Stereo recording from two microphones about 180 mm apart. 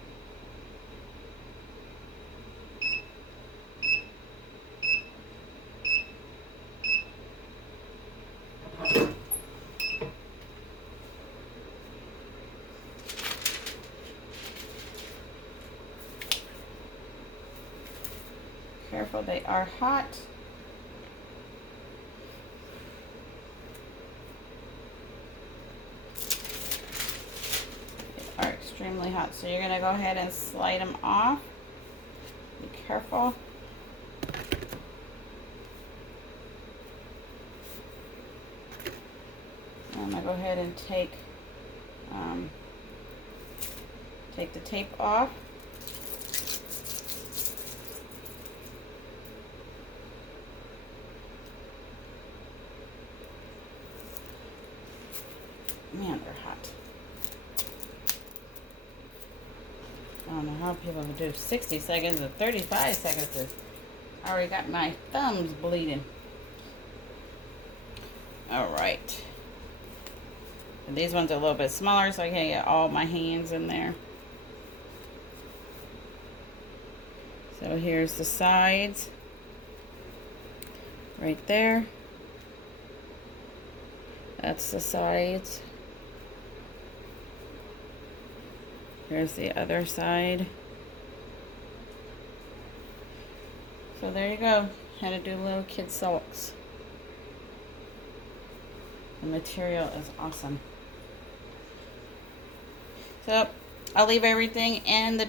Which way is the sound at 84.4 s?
40° left (ahead or behind).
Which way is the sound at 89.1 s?
45° left (ahead or behind).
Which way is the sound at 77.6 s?
40° left (ahead or behind).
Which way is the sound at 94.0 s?
35° left (ahead or behind).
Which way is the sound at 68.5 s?
35° left (ahead or behind).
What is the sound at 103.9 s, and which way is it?
Speech, 35° left (ahead or behind).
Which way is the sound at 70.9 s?
35° left (ahead or behind).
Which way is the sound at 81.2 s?
45° left (ahead or behind).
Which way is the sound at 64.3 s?
25° left (ahead or behind).